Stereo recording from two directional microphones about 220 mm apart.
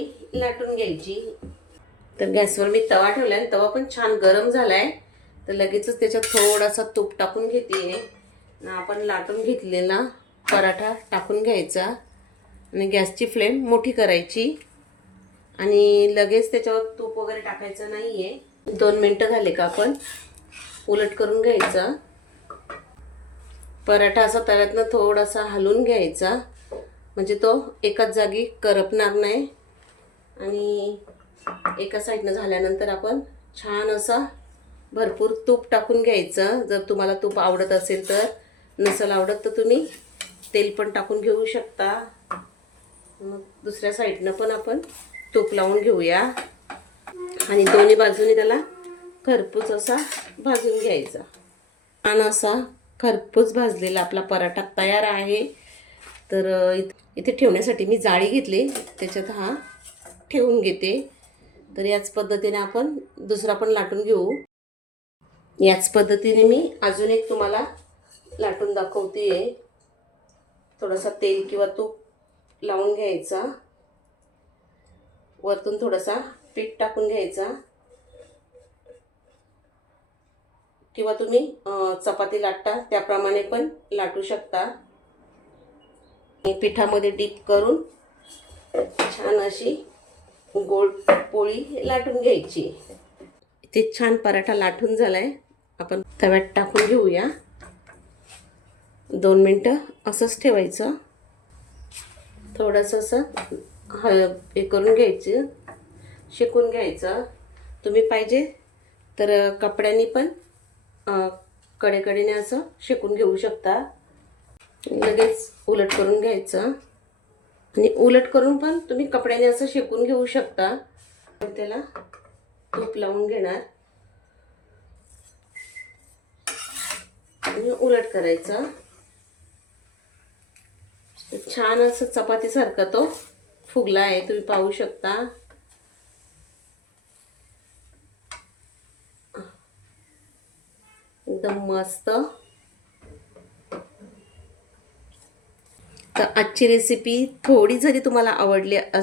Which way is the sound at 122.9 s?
50° left (ahead or behind).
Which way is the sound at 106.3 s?
50° left (ahead or behind).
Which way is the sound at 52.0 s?
30° left (ahead or behind).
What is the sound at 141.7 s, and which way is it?
Speech, 55° left (ahead or behind).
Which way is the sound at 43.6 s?
55° left (ahead or behind).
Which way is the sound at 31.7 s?
50° left (ahead or behind).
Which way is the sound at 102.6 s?
50° left (ahead or behind).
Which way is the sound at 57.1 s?
30° right (ahead or behind).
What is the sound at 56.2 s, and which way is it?
Speech, 5° left (ahead or behind).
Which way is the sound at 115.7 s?
50° left (ahead or behind).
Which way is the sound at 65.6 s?
30° left (ahead or behind).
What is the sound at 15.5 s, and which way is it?
A woman's voice, 40° left (ahead or behind).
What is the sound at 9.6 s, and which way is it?
Speech, 50° left (ahead or behind).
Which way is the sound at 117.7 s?
45° left (ahead or behind).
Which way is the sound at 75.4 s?
30° left (ahead or behind).